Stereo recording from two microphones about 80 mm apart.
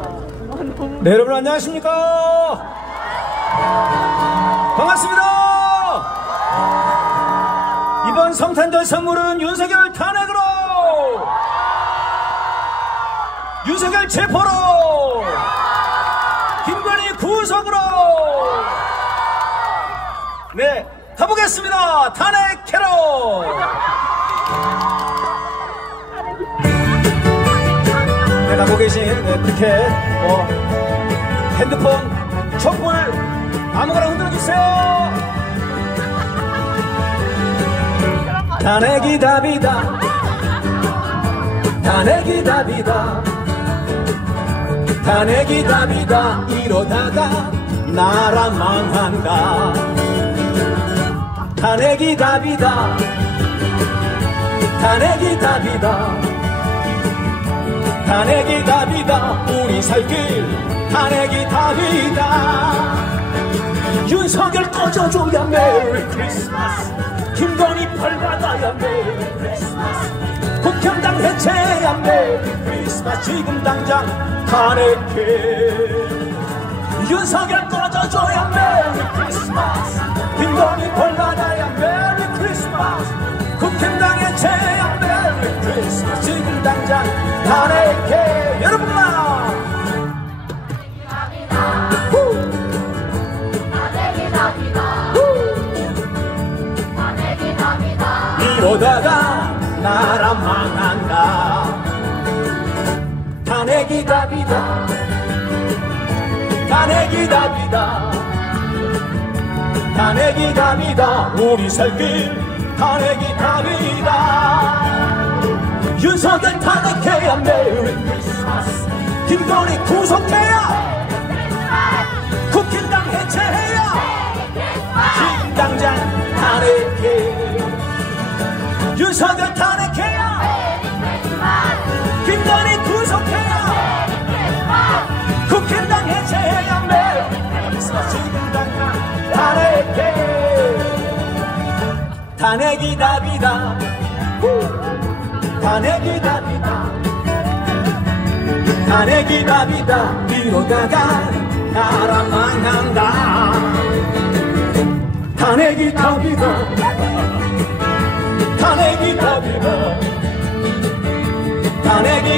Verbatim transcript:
네, 여러분 안녕하십니까? 반갑습니다. 이번 성탄절 선물은 윤석열 탄핵으로, 윤석열 체포로, 김건희 구속으로. 네, 가보겠습니다. 탄핵 캐롤. 네, 가고 계신 네, 티켓, 뭐, 핸드폰, 촛불 아무거나 흔들어주세요. 탄핵이 답이다. 탄핵이 답이다. 탄핵이 답이다. 이러다가 나라 망한다. 탄핵이 답이다. 탄핵이 답이다. 탄핵이 답이다. 우리 살 길 탄핵이 답이다. 윤석열 꺼져줘야 메리 크리스마스. 김건희 벌받아야 메리 크리스마스. 국힘당 해체해야 메리 크리스마스. 지금 당장 탄핵해. 윤석열 꺼져줘야 메리 크리스마스. 김건희 벌받아야 메리 크리스마스. 국힘당 해체해야 메리 크리스마스. 지금 당장 탄핵해. 여러분아, 이러다가 나라 망한다. 탄핵이 답이다. 탄핵이 답이다. 탄핵이 답이다. 우리 살 길 탄핵이 답이다. 윤석열 탄핵해야 메리 크리스마스. 김건희 구속해야, 국힘당 해체해야, 지금 당장 탄핵해. 윤석열 탄핵해야, 김건희 구속해야, 국힘당 해체해야 메리 크리스마스. 지금 당장 탄핵해. 탄핵이 답이다. 탄핵이 답이다. 탄핵이 답이다. 이러다가 나라 망한다. 탄핵이 답이다. 탄핵이 답이다. 탄핵이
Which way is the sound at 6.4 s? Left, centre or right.
Left.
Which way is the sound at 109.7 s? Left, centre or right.
Left.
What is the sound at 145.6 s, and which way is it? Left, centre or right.
Music, left.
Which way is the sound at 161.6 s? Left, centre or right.
Left.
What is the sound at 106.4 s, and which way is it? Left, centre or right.
Music, left.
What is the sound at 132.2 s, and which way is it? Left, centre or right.
Music, left.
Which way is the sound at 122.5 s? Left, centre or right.
Left.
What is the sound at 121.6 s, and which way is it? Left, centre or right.
Music, centre.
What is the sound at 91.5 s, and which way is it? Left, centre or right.
Music, left.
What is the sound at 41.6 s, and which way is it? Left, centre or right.
Music, left.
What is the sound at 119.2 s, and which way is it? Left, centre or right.
Music, left.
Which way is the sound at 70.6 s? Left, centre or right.
Left.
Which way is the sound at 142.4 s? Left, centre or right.
Left.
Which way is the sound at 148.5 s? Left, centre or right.
Left.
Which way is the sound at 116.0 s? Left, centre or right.
Left.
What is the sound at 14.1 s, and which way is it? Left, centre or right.
A man's voice, left.